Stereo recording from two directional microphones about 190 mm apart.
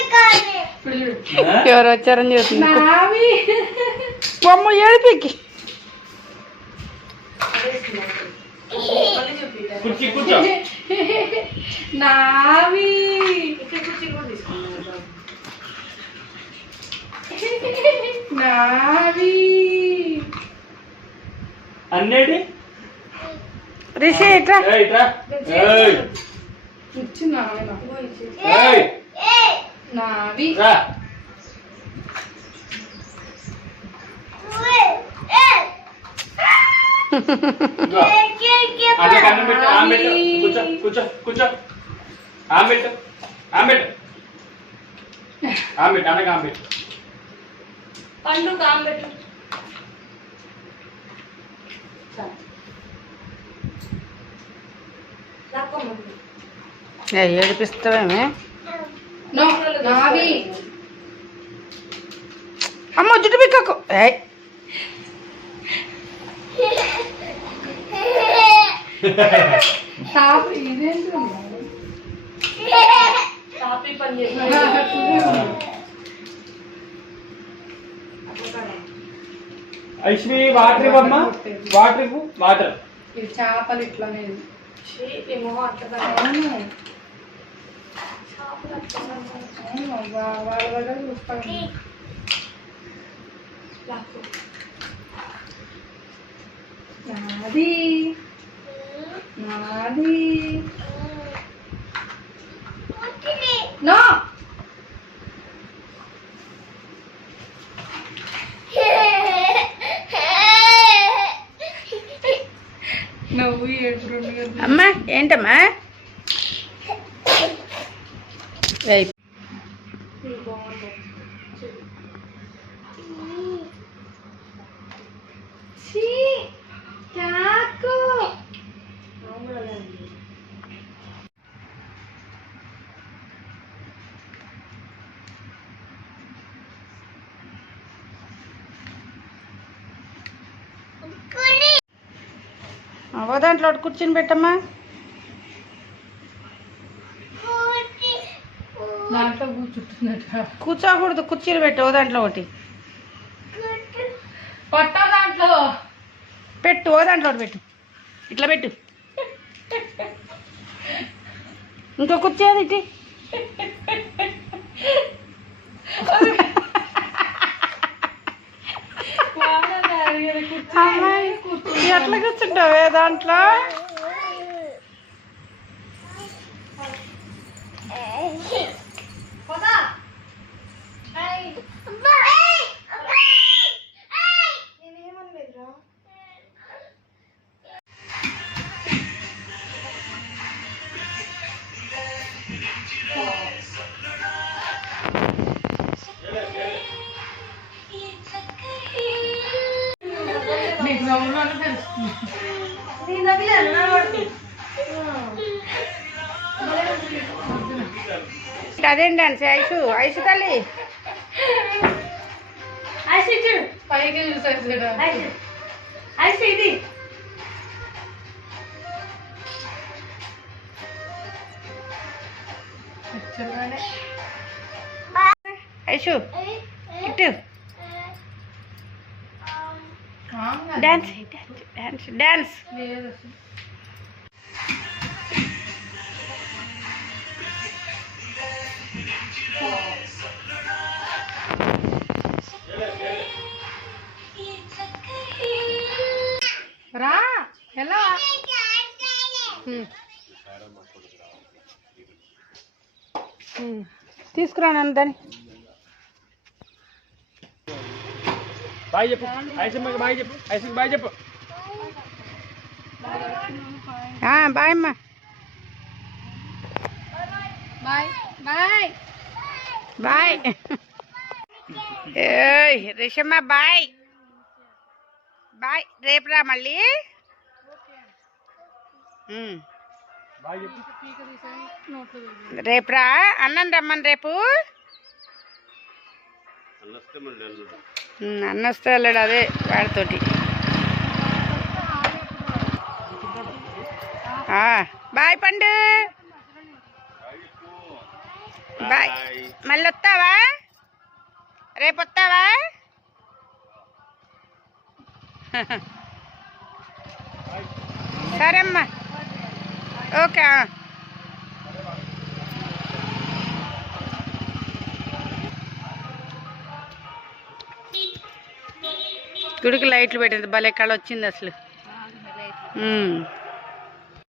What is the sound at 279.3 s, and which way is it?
Speech, centre (ahead or behind).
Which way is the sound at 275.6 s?
5° left (ahead or behind).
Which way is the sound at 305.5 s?
Centre (ahead or behind).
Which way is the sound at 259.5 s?
25° left (ahead or behind).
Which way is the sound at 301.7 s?
5° right (ahead or behind).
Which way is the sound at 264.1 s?
10° right (ahead or behind).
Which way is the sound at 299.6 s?
10° right (ahead or behind).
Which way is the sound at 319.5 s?
5° right (ahead or behind).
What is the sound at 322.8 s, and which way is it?
A man's voice, 5° right (ahead or behind).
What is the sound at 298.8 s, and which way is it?
Speech, 5° right (ahead or behind).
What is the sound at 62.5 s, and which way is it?
Speech, centre (ahead or behind).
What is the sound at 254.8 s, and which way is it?
Speech, 15° right (ahead or behind).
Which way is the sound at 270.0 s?
15° right (ahead or behind).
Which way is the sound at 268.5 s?
15° left (ahead or behind).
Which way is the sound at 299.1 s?
25° right (ahead or behind).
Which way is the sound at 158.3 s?
Centre (ahead or behind).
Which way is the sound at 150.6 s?
Centre (ahead or behind).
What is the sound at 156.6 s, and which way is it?
A woman's voice, centre (ahead or behind).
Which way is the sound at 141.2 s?
5° right (ahead or behind).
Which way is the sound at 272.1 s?
Centre (ahead or behind).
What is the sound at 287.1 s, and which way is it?
A woman's voice, 15° right (ahead or behind).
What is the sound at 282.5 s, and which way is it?
Speech, centre (ahead or behind).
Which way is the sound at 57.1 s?
Centre (ahead or behind).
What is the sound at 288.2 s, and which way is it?
Speech, centre (ahead or behind).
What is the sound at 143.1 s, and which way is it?
A woman's voice, centre (ahead or behind).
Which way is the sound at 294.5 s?
5° right (ahead or behind).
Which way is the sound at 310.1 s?
Centre (ahead or behind).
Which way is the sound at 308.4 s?
Centre (ahead or behind).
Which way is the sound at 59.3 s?
30° right (ahead or behind).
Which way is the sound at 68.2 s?
Centre (ahead or behind).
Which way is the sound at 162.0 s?
10° left (ahead or behind).